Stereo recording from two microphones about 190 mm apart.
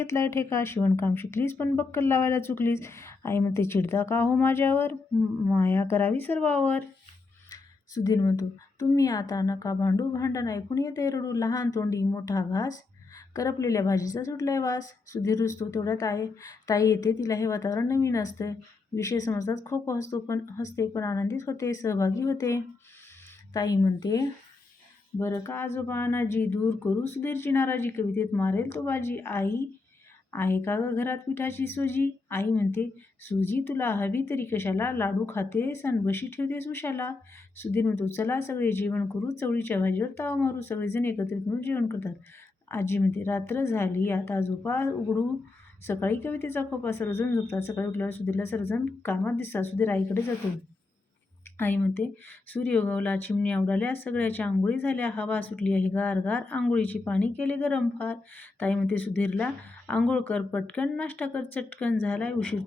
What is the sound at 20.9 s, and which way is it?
A woman's voice, 15° left (ahead or behind).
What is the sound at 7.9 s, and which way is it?
A woman's voice, 20° left (ahead or behind).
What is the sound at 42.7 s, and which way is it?
Speech, 15° left (ahead or behind).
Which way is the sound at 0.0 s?
15° left (ahead or behind).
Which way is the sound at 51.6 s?
10° left (ahead or behind).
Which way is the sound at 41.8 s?
15° left (ahead or behind).